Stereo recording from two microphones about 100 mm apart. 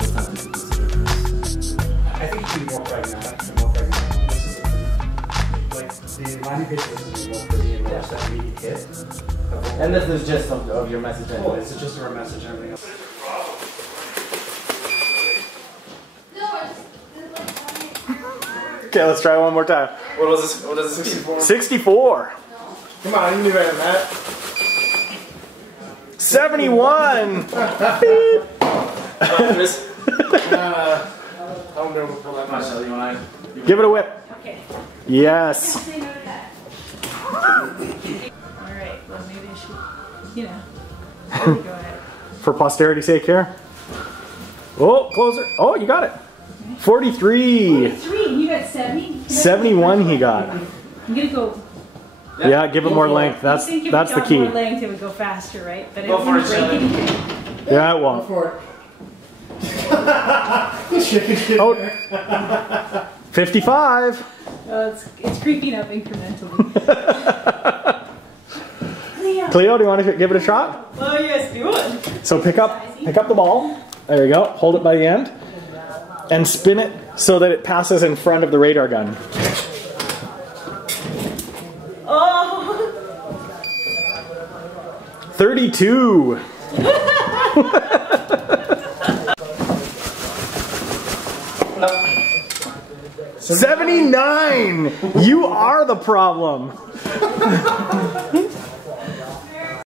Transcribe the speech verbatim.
Something to consider, Chris. I think it should be more pragmatic. More pragmatic. This is a, like the landing page is more pretty and less that immediate hit. And this is just of, of your message anyway. Oh, it's just of our message and everything else. Okay, let's try one more time. What was this? What is this? sixty-four? sixty-four. No. Come on, you knew better than that. seventy-one. Beep. uh, I don't know what that much. You want to give it a whip? Okay. Yes. All right. Well, maybe I should, you know. Go ahead. For posterity's sake here. Oh, closer. Oh, you got it. forty-three. forty-three. You got seventy. seventy-one. He got. I'm gonna go. Yeah, yeah give it more length. That's that's the key. More length, it would go faster, right? But go for it, it. Yeah, it won't. Go for it. Oh. fifty-five. Oh, it's it's creeping up incrementally. Cleo. Cleo, do you want to give it a shot? Oh yes, do it. So pick up pick up the ball. There you go. Hold it by the end. And spin it so that it passes in front of the radar gun. Oh! thirty-two! seventy-nine! You are the problem!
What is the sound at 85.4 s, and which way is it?
A woman's voice, 35° left (ahead or behind).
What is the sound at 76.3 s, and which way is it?
A man's voice, 45° left (ahead or behind).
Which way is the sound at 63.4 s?
35° left (ahead or behind).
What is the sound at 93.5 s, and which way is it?
A woman's voice, 30° left (ahead or behind).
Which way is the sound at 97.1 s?
25° left (ahead or behind).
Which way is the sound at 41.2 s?
35° left (ahead or behind).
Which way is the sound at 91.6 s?
30° right (ahead or behind).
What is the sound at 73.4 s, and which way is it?
A man's voice, 45° left (ahead or behind).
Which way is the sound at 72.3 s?
35° left (ahead or behind).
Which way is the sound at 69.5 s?
35° left (ahead or behind).